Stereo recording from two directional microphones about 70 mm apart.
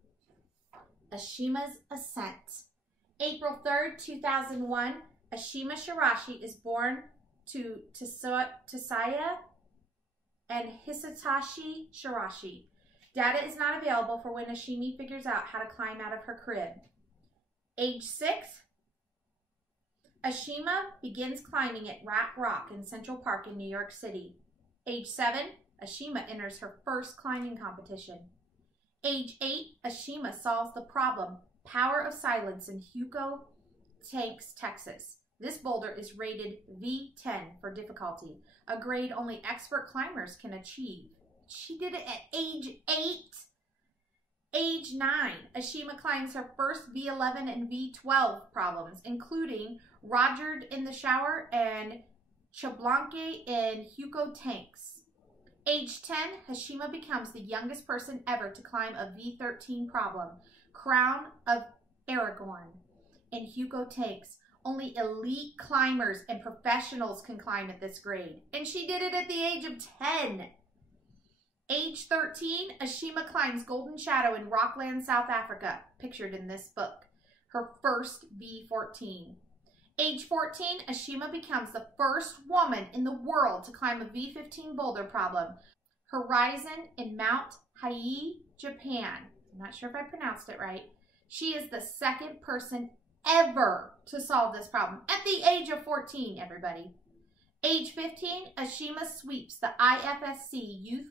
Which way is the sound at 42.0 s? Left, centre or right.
Centre.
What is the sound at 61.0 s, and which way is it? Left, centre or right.
A woman's voice, right.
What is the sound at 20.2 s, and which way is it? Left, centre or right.
A woman's voice, centre.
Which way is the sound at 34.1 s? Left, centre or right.
Right.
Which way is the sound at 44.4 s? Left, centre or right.
Centre.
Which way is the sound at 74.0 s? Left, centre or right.
Centre.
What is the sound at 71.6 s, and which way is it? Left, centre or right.
A woman's voice, right.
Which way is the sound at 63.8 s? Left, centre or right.
Right.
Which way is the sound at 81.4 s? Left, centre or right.
Right.